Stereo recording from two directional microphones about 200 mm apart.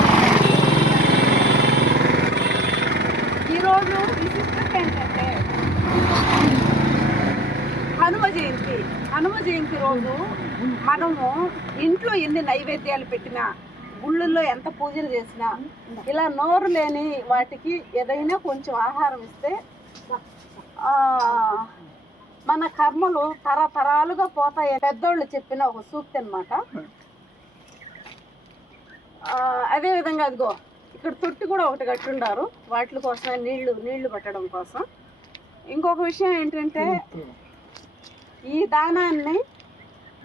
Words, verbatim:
ఈరోజు విశిష్టత ఏంటంటే హనుమ జయంతి. హనుమ జయంతి రోజు మనము ఇంట్లో ఎన్ని నైవేద్యాలు పెట్టినా, గుళ్ళల్లో ఎంత పూజలు చేసినా, ఇలా నోరు లేని వాటికి ఏదైనా కొంచెం ఆహారం ఇస్తే మన కర్మలు తరతరాలుగా పోతాయి. పెద్దోళ్ళు చెప్పిన ఒక సూక్తి అన్నమాట. అదేవిధంగా అదిగో ఇక్కడ తొట్టి కూడా ఒకటి కట్టుండారు, వాటి కోసం నీళ్లు నీళ్లు పట్టడం కోసం. ఇంకొక విషయం ఏంటంటే ఈ దానాన్ని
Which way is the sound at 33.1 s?
20° left (ahead or behind).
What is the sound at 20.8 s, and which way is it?
A woman's voice, 10° left (ahead or behind).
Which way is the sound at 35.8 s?
10° left (ahead or behind).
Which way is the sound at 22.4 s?
10° left (ahead or behind).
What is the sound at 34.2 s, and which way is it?
A woman's voice, 10° left (ahead or behind).